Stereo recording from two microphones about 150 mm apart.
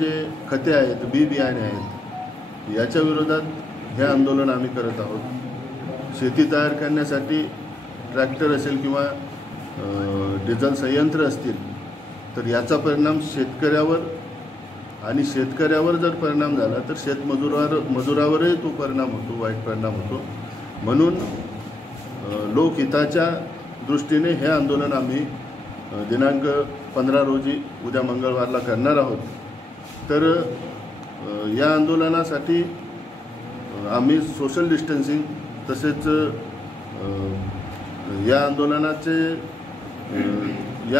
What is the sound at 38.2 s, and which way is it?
A man's voice, 20° left (ahead or behind).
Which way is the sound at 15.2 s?
15° left (ahead or behind).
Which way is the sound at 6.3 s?
20° left (ahead or behind).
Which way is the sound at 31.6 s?
20° left (ahead or behind).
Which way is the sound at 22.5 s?
20° left (ahead or behind).